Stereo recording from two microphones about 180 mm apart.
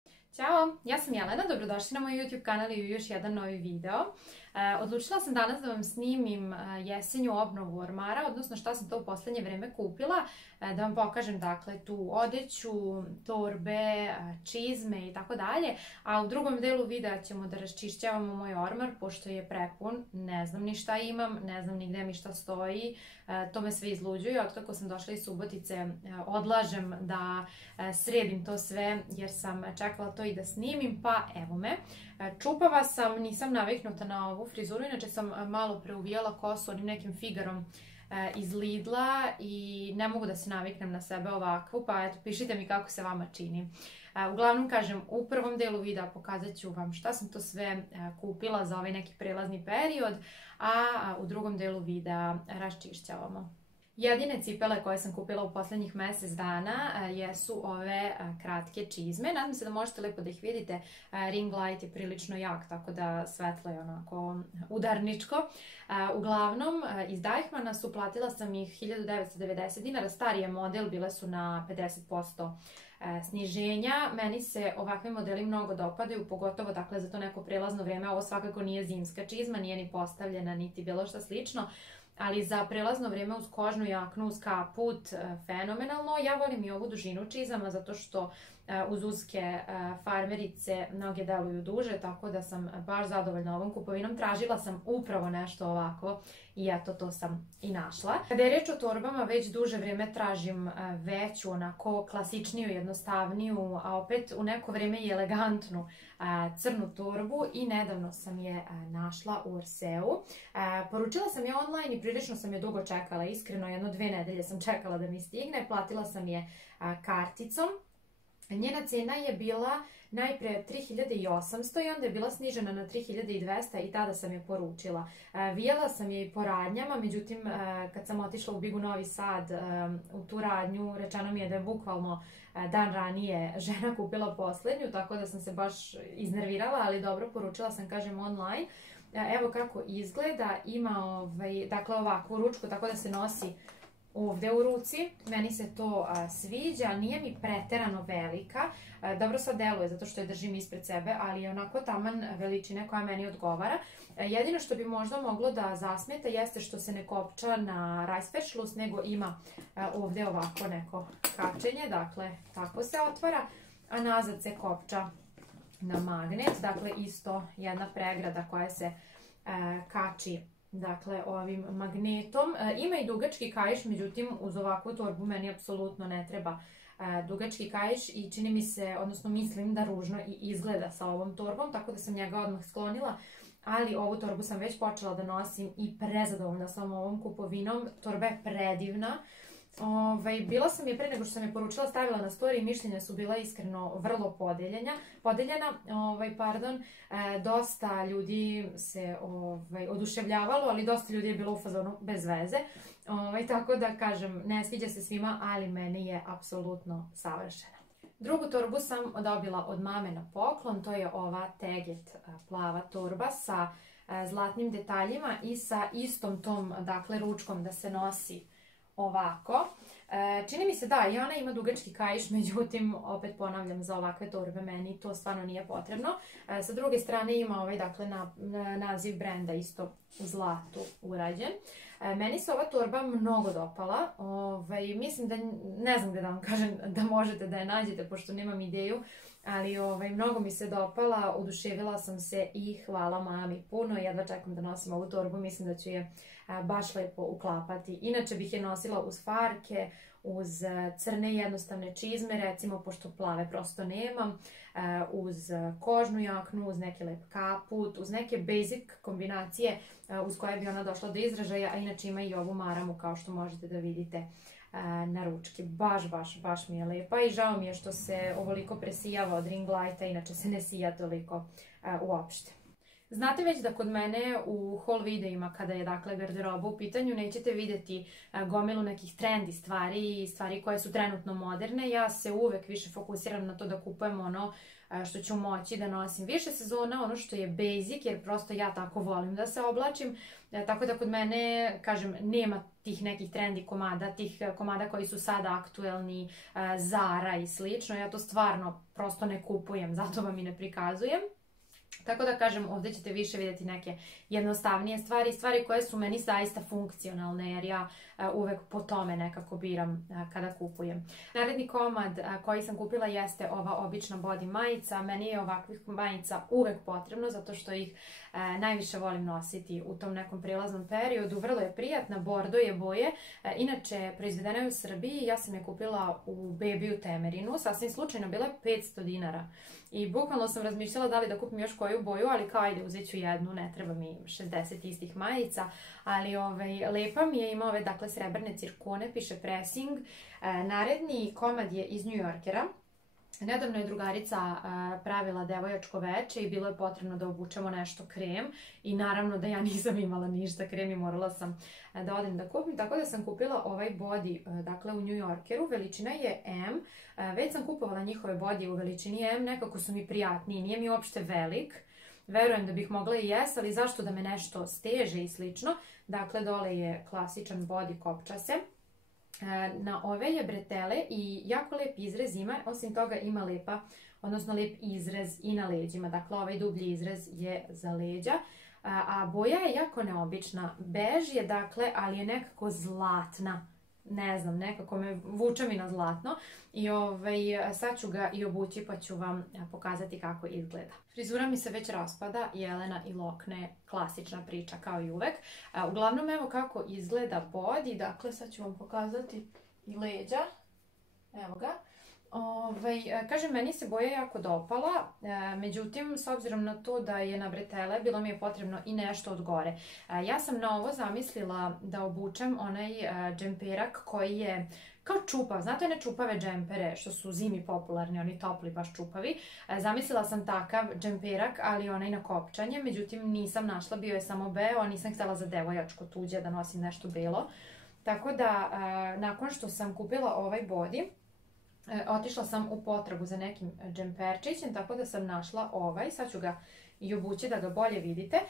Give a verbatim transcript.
Ćao, ja sam Jelena, dobrodošli na moj YouTube kanal i u još jedan novi video. E, odlučila sam danas da vam snimim jesenju obnovu ormara, odnosno šta sam to u poslednje vreme kupila, e, da vam pokažem dakle tu odeću, torbe, čizme i tako dalje. A u drugom delu videa ćemo da raščišćavamo moj ormar, pošto je prepun, ne znam ni šta imam, ne znam ni gde mi šta stoji, e, to me sve izluđuje. Otkako sam došla iz Subotice, e, odlažem da e, sredim to sve jer sam čekala to i da snimim, pa evo me. Čupava sam, nisam naviknuta na ovu frizuru, inače sam malo preuvijala kosu onim nekim figarom iz Lidla i ne mogu da se naviknem na sebe ovakvu, pa eto, pišite mi kako se vama čini. Uglavnom, kažem, u prvom delu videa pokazat ću vam šta sam to sve kupila za ovaj neki prelazni period, a u drugom delu videa raščišćavamo. Jedine cipele koje sam kupila u poslednjih mesec dana jesu ove kratke čizme. Nadam se da možete lepo da ih vidite. Ring light je prilično jak, tako da svetlo je onako udarničko. Uglavnom, iz Deichmanna su, platila sam ih hiljadu devetsto devedeset dinara, starije model, bile su na pedeset posto sniženja. Meni se ovakvi modeli mnogo dopadaju, pogotovo dakle za to neko prelazno vreme. Ovo svakako nije zimska čizma, nije ni postavljena, niti bilo šta slično. Ali za prelazno vrijeme uz kožnu jaknu, uz kaput, fenomenalno. Ja volim i ovu dužinu čizama zato što uz uske farmerice noge deluju duže, tako da sam baš zadovoljna ovom kupovinom. Tražila sam upravo nešto ovako i eto, to sam i našla. Kada je reč o torbama, već duže vrijeme tražim veću, onako klasičniju, jednostavniju, a opet u neko vrijeme i elegantnu crnu torbu i nedavno sam je našla u Orseu. Poručila sam je online i prilično sam je dugo čekala, iskreno jedno dve nedelje sam čekala da mi stigne. Platila sam je karticom. Njena cena je bila najpre tri hiljade osamsto i onda je bila snižena na tri hiljade dvesta i tada sam je poručila. Vijela sam je i po radnjama, međutim kad sam otišla u Bigu Novi Sad u tu radnju, rečeno mi je da je bukvalno dan ranije žena kupila poslednju, tako da sam se baš iznervirala, ali dobro, poručila sam, kažem, online. Evo kako izgleda, ima ovaj, dakle ovakvu ručku, tako da se nosi ovdje u ruci. Meni se to a, sviđa, nije mi preterano velika, a, dobro sad deluje zato što je držim ispred sebe, ali je onako taman veličine koja meni odgovara. A, jedino što bi možda moglo da zasmeta jeste što se ne kopča na rajspečlus, nego ima a, ovdje ovako neko kačenje, dakle tako se otvara, a nazad se kopča na magnet, dakle isto jedna pregrada koja se a, kači dakle ovim magnetom. E, ima i dugački kaiš, međutim uz ovakvu torbu meni apsolutno ne treba e, dugački kaiš i čini mi se, odnosno mislim da ružno i izgleda sa ovom torbom, tako da sam njega odmah sklonila, ali ovu torbu sam već počela da nosim i prezadovoljna sam ovom kupovinom. Torba je predivna. Ove, bila sam je pre nego što sam je poručila, stavila na story i mišljenja su bila iskreno vrlo podeljena. podeljena ovaj, pardon, e, dosta ljudi se ovaj, oduševljavalo, ali dosta ljudi je bilo u fazonu bez veze. Ovaj, tako da kažem, ne sviđa se svima, ali meni je apsolutno savršena. Drugu torbu sam dobila od mame na poklon, to je ova teget plava torba sa zlatnim detaljima i sa istom tom, dakle, ručkom da se nosi ovako. E, čini mi se da i ona ima dugački kaiš, međutim opet ponavljam, za ovakve torbe meni to stvarno nije potrebno. E, sa druge strane ima ovaj, dakle, na, na, naziv brenda isto u zlatu urađen. Meni se ova torba mnogo dopala. Ovaj, mislim da, ne znam gde da vam kažem da možete da je nađete, pošto nemam ideju, ali ovaj, mnogo mi se dopala, oduševila sam se i hvala mami puno. Jedva čekam da nosim ovu torbu, mislim da ću je a, baš lepo uklapati. Inače bih je nosila uz farke, uz crne jednostavne čizme, recimo, pošto plave prosto nemam, uz kožnu jaknu, uz neki lep kaput, uz neke basic kombinacije uz koje bi ona došla do izražaja, a inače ima i ovu maramu kao što možete da vidite na ručki. Baš, baš, baš mi je lepa i žao mi je što se ovoliko presijava od ring lighta, inače se ne sija toliko uopšte. Znate već da kod mene u haul videima, kada je dakle garderoba u pitanju, nećete vidjeti gomilu nekih trendi stvari i stvari koje su trenutno moderne. Ja se uvek više fokusiram na to da kupujem ono što ću moći da nosim više sezona, ono što je basic, jer prosto ja tako volim da se oblačim. Tako da kod mene, kažem, nema tih nekih trendi komada, tih komada koji su sada aktuelni, Zara i slično. Ja to stvarno prosto ne kupujem, zato vam i ne prikazujem. Tako da kažem, ovdje ćete više vidjeti neke jednostavnije stvari, stvari koje su meni zaista funkcionalne, jer ja uvek po tome nekako biram kada kupujem. Naredni komad koji sam kupila jeste ova obična body majica. Meni je ovakvih majica uvek potrebno, zato što ih najviše volim nositi u tom nekom prilaznom periodu. Vrlo je prijatna, bordo je boje. Inače, proizvedena je u Srbiji, ja sam je kupila u Baby u Temerinu, sasvim slučajno, bila je petsto dinara. I bukvalno sam razmišljala da li da kupim još koju boju, ali kao ajde, uzet ću jednu, ne treba mi šezdeset istih majica, ali ovaj, lepa mi je, ima ove dakle srebrne cirkone, piše pressing. E, naredni komad je iz New Yorkera. Nedavno je drugarica uh, pravila devojačko veče i bilo je potrebno da obučemo nešto krem i naravno da ja nisam imala ništa krem i morala sam uh, da odem da kupim, tako da sam kupila ovaj body uh, dakle u New Yorkeru, veličina je M, uh, već sam kupovala njihove body u veličini M, nekako su mi prijatniji, nije mi uopšte velik. Verujem da bih mogla i jes, ali zašto da me nešto steže i slično. Dakle, dole je klasičan body, kopča se. Na ove je bretele i jako lep izrez ima, osim toga ima lepa, odnosno lep izrez i na leđima. Dakle, ovaj dublji izrez je za leđa, a boja je jako neobična. Bež je, dakle, ali je nekako zlatna. Ne znam, nekako me vuče mi na zlatno i ovaj, sad ću ga i obući pa ću vam pokazati kako izgleda. Frizura mi se već raspada, jelena i lokne, klasična priča kao i uvek. Uglavnom evo kako izgleda body, dakle sad ću vam pokazati i leđa, evo ga. Ove, kažem, meni se boja jako dopala, e, međutim, s obzirom na to da je na bretele, bilo mi je potrebno i nešto od gore. E, ja sam na ovo zamislila da obučem onaj e, džemperak koji je kao čupav, znate one čupave džempere što su zimi popularni, oni topli, baš čupavi. E, zamislila sam takav džemperak, ali onaj na kopčanje, međutim nisam našla, bio je samo beo, nisam htjela za devojačko tuđe da nosim nešto belo. Tako da, e, nakon što sam kupila ovaj body, otišla sam u potragu za nekim džemperčićem, tako da sam našla ovaj, sad ću ga i obući da ga bolje vidite.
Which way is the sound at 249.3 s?
15° right (ahead or behind).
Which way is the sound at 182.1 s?
15° right (ahead or behind).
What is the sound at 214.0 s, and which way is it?
Speech, 10° right (ahead or behind).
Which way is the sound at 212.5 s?
10° right (ahead or behind).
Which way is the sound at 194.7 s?
10° right (ahead or behind).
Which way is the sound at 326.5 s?
10° right (ahead or behind).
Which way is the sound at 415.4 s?
5° right (ahead or behind).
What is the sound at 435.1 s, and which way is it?
Speech, 5° right (ahead or behind).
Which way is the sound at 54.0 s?
5° right (ahead or behind).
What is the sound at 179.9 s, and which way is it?
Speech, 10° right (ahead or behind).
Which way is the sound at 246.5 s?
15° right (ahead or behind).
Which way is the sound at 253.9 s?
15° right (ahead or behind).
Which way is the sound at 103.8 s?
5° right (ahead or behind).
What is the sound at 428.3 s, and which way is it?
A woman's voice, 5° right (ahead or behind).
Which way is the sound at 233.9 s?
15° right (ahead or behind).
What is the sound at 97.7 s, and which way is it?
Speech, 5° right (ahead or behind).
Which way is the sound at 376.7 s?
10° right (ahead or behind).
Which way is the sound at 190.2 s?
15° right (ahead or behind).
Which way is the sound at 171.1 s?
15° right (ahead or behind).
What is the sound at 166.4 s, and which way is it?
Speech, 15° right (ahead or behind).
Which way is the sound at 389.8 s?
5° right (ahead or behind).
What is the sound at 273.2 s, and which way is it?
Speech, 5° right (ahead or behind).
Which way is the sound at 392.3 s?
Centre (ahead or behind).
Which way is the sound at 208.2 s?
10° right (ahead or behind).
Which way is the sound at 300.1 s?
5° right (ahead or behind).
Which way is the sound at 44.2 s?
Centre (ahead or behind).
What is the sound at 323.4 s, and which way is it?
Speech, 10° right (ahead or behind).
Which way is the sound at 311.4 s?
5° right (ahead or behind).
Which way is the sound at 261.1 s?
15° right (ahead or behind).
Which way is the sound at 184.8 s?
20° right (ahead or behind).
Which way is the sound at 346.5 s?
5° right (ahead or behind).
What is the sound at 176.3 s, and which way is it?
Speech, 15° right (ahead or behind).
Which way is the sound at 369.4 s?
10° right (ahead or behind).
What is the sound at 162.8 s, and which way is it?
Speech, 15° right (ahead or behind).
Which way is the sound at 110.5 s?
15° right (ahead or behind).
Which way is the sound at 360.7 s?
10° right (ahead or behind).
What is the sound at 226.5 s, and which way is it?
Speech, 10° right (ahead or behind).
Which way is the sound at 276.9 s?
5° right (ahead or behind).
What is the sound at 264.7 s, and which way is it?
Speech, 15° right (ahead or behind).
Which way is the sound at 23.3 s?
5° right (ahead or behind).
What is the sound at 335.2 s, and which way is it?
A woman's voice, 10° right (ahead or behind).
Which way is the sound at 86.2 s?
5° right (ahead or behind).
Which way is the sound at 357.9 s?
10° right (ahead or behind).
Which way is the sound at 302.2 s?
5° right (ahead or behind).